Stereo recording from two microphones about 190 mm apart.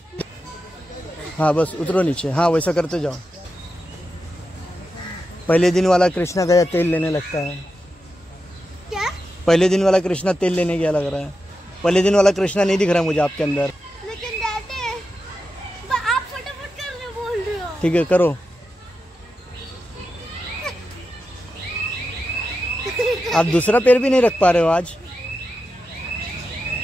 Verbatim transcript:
हाँ बस उतरो नीचे। हाँ वैसा करते जाओ। पहले दिन वाला कृष्णा गया तेल लेने लगता है। क्या? पहले दिन वाला कृष्णा तेल लेने गया लग रहा है। पहले दिन वाला कृष्णा नहीं दिख रहा है मुझे आपके अंदर। लेकिन डैडी आप फटाफट करने बोल रहे हो। ठीक है करो। आप दूसरा पैर भी नहीं रख पा रहे हो आज।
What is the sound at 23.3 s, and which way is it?
A man's voice, 5° left (ahead or behind).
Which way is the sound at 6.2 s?
15° left (ahead or behind).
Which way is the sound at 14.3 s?
Centre (ahead or behind).